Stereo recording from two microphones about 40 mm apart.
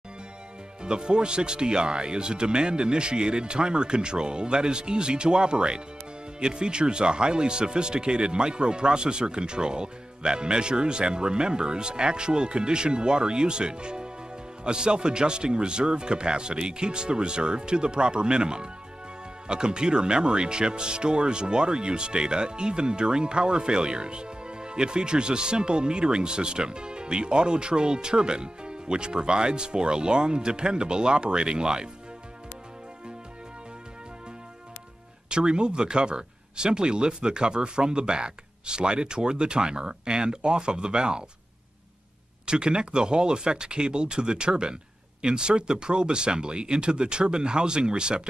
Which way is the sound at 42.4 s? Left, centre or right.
Right.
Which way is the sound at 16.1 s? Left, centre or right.
Right.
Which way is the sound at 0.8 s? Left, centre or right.
Right.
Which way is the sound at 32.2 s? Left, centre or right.
Right.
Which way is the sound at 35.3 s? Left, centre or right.
Right.